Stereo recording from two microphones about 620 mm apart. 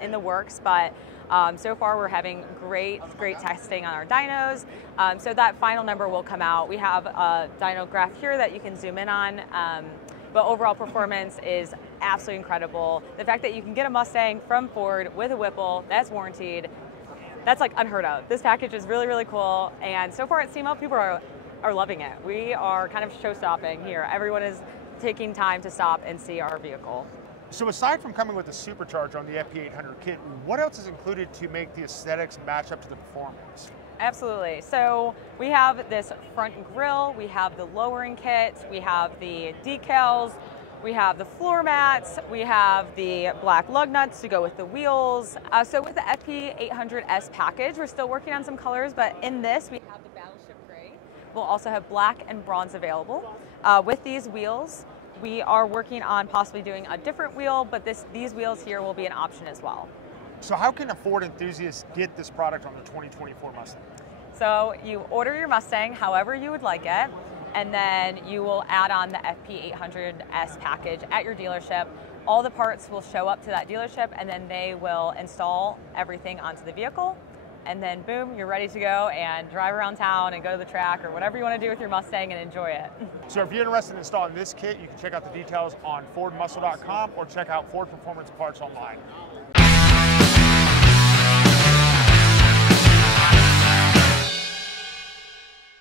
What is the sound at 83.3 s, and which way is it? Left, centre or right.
Speech, right.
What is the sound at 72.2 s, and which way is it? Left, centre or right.
Speech, left.